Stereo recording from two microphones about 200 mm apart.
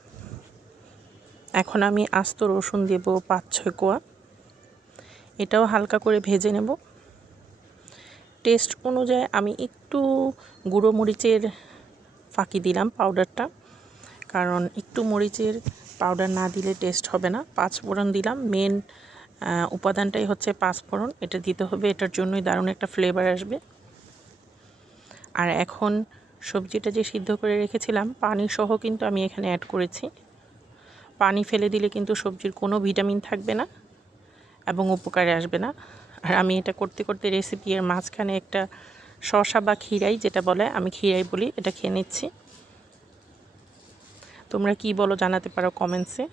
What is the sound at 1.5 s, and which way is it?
A woman's voice, 5° right (ahead or behind).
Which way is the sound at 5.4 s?
Centre (ahead or behind).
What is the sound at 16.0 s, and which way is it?
A woman's voice, 10° right (ahead or behind).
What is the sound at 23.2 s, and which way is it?
Speech, centre (ahead or behind).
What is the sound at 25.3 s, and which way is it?
Speech, 5° right (ahead or behind).